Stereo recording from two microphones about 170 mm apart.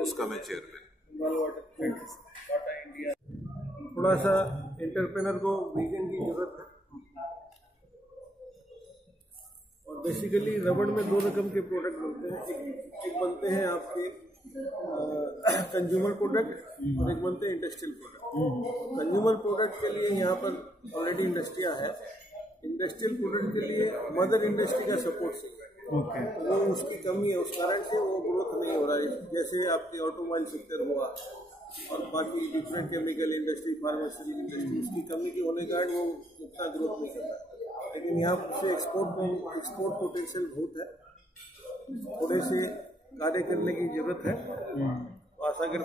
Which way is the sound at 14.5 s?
Centre (ahead or behind).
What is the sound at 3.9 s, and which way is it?
A man's voice, 10° left (ahead or behind).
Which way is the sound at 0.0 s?
Centre (ahead or behind).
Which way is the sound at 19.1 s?
20° left (ahead or behind).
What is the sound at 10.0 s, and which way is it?
A man's voice, centre (ahead or behind).